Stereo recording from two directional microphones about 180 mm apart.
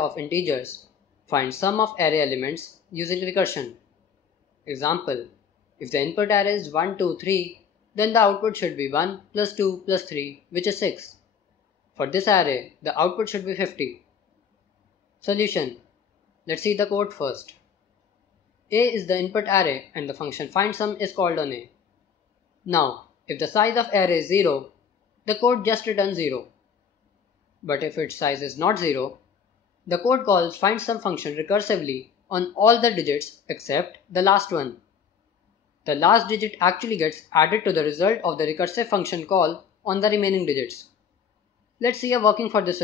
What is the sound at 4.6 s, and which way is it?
Speech, 15° left (ahead or behind).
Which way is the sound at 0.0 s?
15° left (ahead or behind).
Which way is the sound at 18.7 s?
15° left (ahead or behind).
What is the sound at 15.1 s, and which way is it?
Speech, 15° left (ahead or behind).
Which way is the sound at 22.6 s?
15° left (ahead or behind).